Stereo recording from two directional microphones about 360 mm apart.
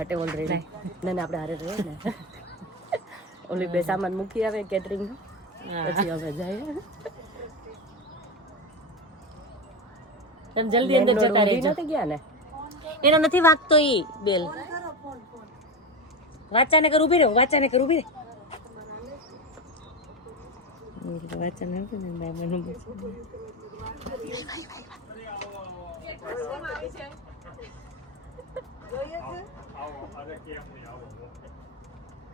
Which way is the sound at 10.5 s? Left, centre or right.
Centre.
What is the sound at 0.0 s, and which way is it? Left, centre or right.
Speech, centre.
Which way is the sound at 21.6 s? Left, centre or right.
Left.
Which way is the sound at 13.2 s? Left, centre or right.
Centre.